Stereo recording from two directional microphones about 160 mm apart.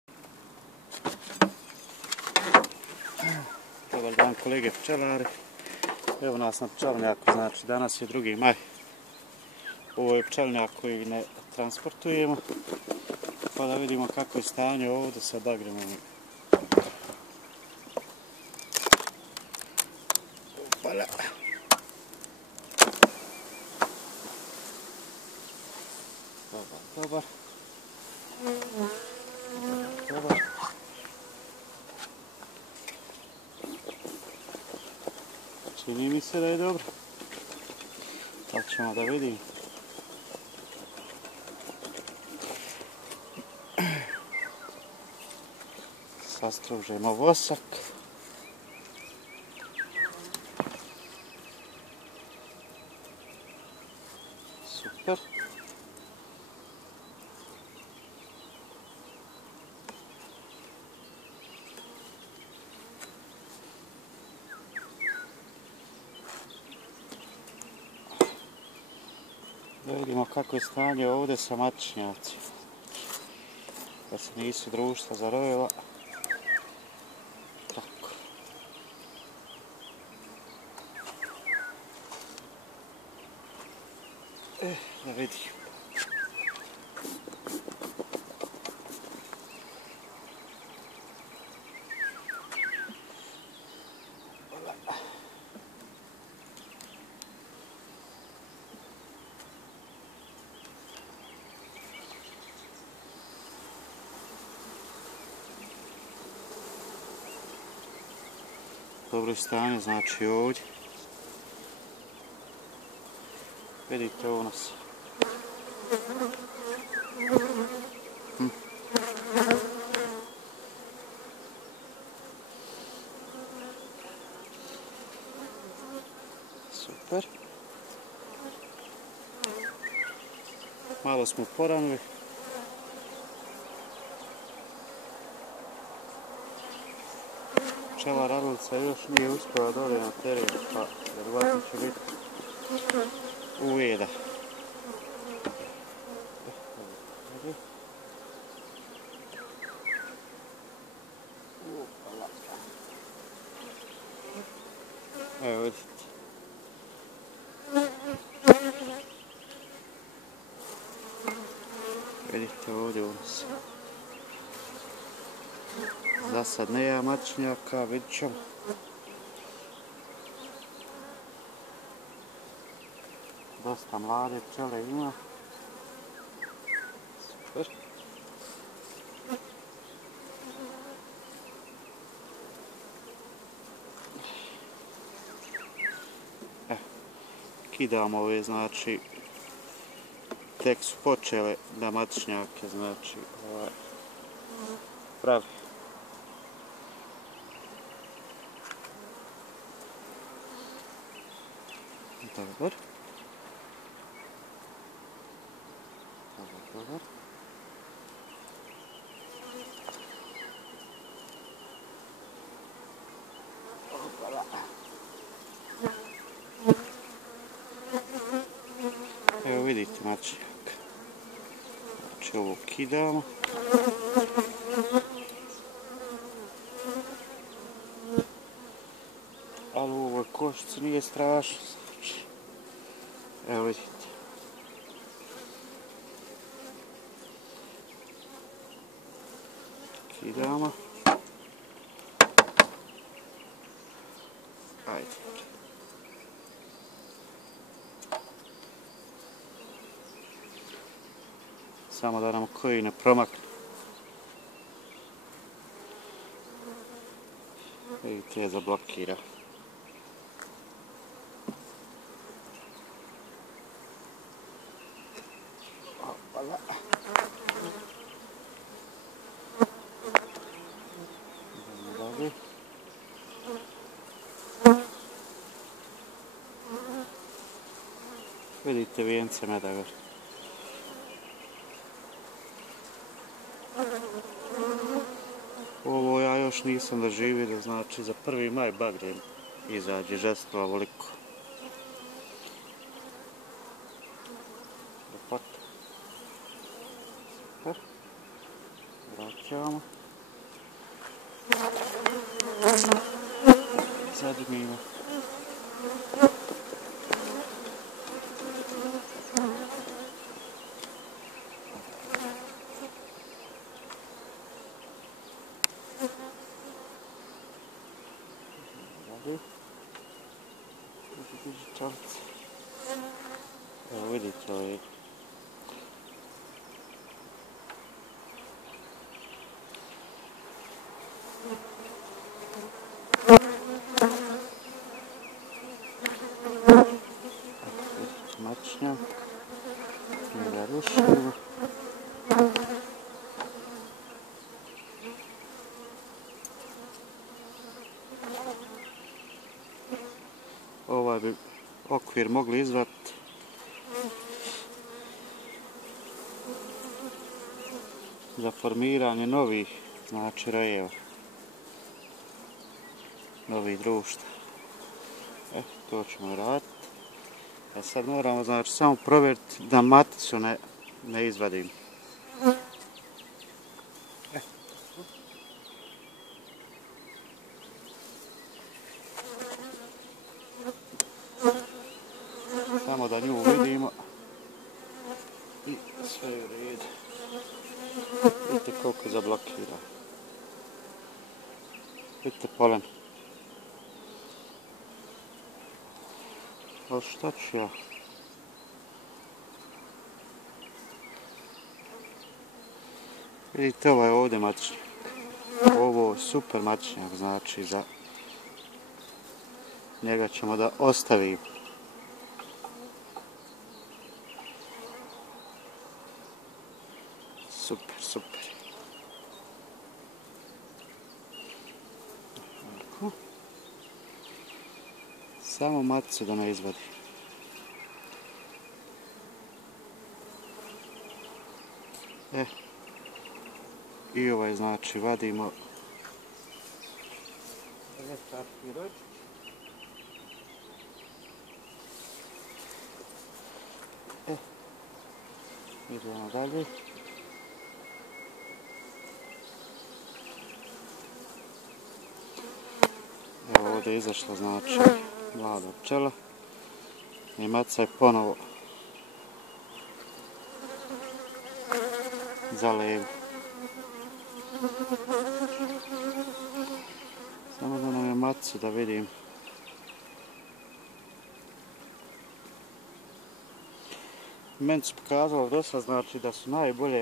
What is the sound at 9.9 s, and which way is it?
Speech, 50° left (ahead or behind).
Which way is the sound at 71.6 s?
40° left (ahead or behind).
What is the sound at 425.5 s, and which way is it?
Speech, 45° left (ahead or behind).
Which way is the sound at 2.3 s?
15° left (ahead or behind).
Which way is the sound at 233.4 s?
35° left (ahead or behind).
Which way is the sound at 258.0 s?
45° left (ahead or behind).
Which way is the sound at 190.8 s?
40° left (ahead or behind).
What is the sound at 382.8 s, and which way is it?
Insect, 40° left (ahead or behind).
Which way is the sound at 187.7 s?
50° left (ahead or behind).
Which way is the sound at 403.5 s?
50° left (ahead or behind).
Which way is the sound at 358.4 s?
40° left (ahead or behind).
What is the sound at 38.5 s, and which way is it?
Speech, 50° left (ahead or behind).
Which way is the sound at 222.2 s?
45° left (ahead or behind).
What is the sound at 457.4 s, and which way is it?
Speech, 45° left (ahead or behind).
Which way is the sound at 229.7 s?
35° left (ahead or behind).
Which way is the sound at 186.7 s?
40° left (ahead or behind).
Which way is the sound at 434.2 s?
50° left (ahead or behind).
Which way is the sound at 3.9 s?
65° left (ahead or behind).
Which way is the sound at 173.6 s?
30° left (ahead or behind).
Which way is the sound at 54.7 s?
35° left (ahead or behind).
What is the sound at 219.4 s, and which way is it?
Bee, 50° left (ahead or behind).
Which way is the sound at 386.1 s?
40° left (ahead or behind).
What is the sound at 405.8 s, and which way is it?
Speech, 35° left (ahead or behind).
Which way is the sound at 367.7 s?
45° left (ahead or behind).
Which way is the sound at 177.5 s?
40° left (ahead or behind).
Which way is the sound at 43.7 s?
55° left (ahead or behind).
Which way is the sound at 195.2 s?
45° left (ahead or behind).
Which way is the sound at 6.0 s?
35° left (ahead or behind).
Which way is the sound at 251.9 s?
35° left (ahead or behind).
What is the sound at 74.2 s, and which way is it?
Speech, 40° left (ahead or behind).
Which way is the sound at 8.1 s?
55° left (ahead or behind).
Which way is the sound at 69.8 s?
40° left (ahead or behind).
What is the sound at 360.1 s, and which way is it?
Bee, 40° left (ahead or behind).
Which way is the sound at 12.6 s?
10° left (ahead or behind).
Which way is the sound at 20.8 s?
60° left (ahead or behind).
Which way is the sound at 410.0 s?
40° left (ahead or behind).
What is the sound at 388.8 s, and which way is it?
Bee, 50° left (ahead or behind).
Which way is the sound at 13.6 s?
40° left (ahead or behind).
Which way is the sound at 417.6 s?
40° left (ahead or behind).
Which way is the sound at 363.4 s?
55° left (ahead or behind).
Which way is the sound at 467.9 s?
40° left (ahead or behind).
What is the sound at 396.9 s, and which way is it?
Insect, 35° left (ahead or behind).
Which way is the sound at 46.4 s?
40° left (ahead or behind).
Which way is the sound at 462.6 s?
40° left (ahead or behind).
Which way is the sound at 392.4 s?
45° left (ahead or behind).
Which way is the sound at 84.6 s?
40° left (ahead or behind).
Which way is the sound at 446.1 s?
40° left (ahead or behind).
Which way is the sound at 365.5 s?
45° left (ahead or behind).